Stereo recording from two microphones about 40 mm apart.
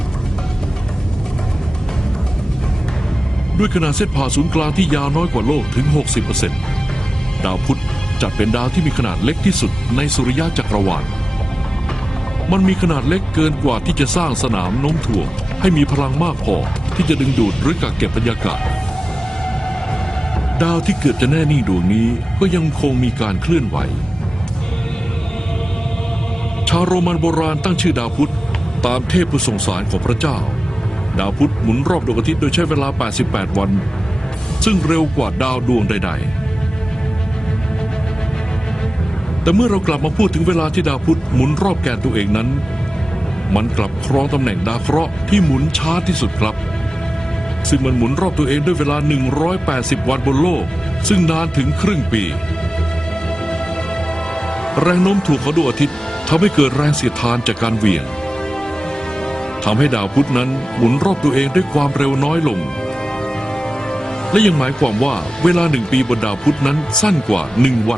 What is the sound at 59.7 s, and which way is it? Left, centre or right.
Speech, centre.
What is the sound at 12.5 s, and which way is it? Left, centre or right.
Speech, centre.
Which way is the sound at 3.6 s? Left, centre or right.
Centre.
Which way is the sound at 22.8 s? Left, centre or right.
Centre.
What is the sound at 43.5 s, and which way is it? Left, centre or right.
Speech, left.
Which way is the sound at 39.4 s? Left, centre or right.
Centre.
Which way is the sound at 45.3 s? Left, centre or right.
Centre.